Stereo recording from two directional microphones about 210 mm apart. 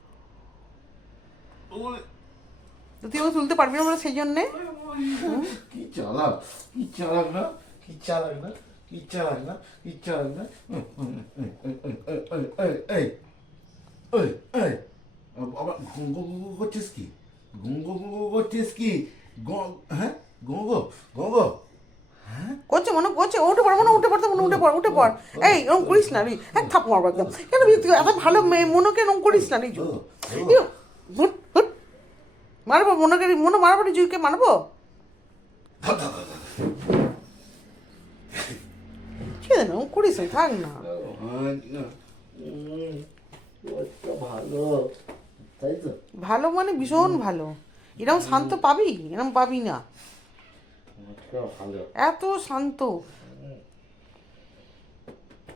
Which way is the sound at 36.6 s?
40° right (ahead or behind).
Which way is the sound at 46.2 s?
5° right (ahead or behind).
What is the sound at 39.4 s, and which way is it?
Speech, centre (ahead or behind).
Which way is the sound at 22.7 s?
Centre (ahead or behind).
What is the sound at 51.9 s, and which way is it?
A woman's voice, centre (ahead or behind).